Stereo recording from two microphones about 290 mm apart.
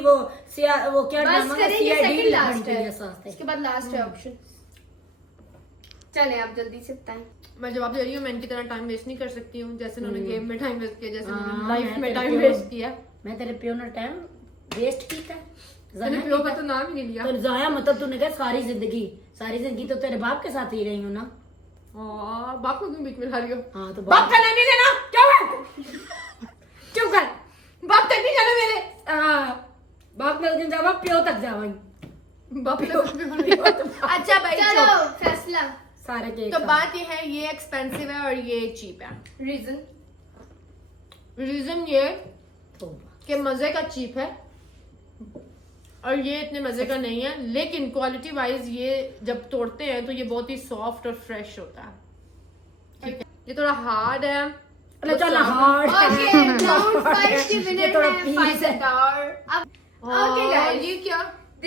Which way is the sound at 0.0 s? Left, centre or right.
Centre.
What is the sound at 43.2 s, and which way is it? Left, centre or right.
A woman's voice, centre.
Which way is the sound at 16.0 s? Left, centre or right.
Centre.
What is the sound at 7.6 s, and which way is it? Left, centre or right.
A woman's voice, centre.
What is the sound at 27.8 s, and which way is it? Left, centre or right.
A woman's voice, centre.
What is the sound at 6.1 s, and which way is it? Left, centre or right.
A woman's voice, right.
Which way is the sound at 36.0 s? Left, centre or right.
Centre.